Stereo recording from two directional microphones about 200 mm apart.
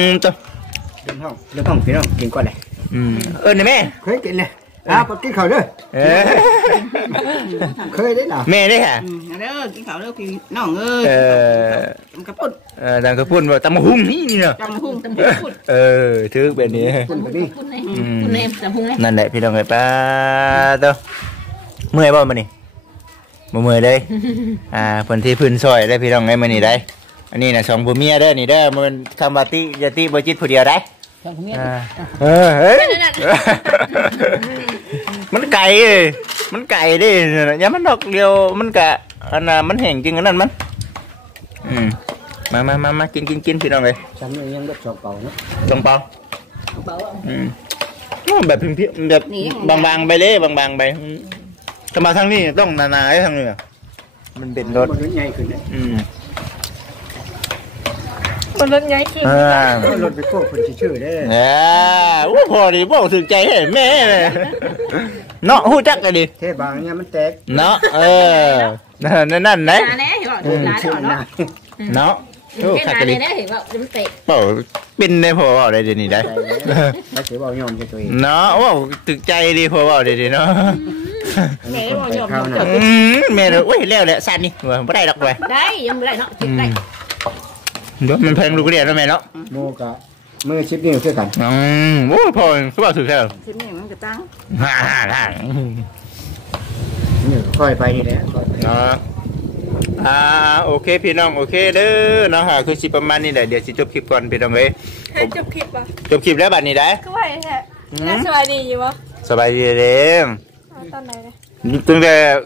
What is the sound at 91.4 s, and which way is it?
Speech, 50° left (ahead or behind).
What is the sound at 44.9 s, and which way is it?
Speech, 20° right (ahead or behind).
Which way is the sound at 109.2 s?
15° left (ahead or behind).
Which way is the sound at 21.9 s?
10° left (ahead or behind).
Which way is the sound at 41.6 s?
50° left (ahead or behind).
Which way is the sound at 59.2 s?
15° left (ahead or behind).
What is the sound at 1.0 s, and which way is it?
Speech, centre (ahead or behind).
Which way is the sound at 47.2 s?
50° left (ahead or behind).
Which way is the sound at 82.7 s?
50° left (ahead or behind).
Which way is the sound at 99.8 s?
45° left (ahead or behind).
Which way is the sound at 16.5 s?
30° left (ahead or behind).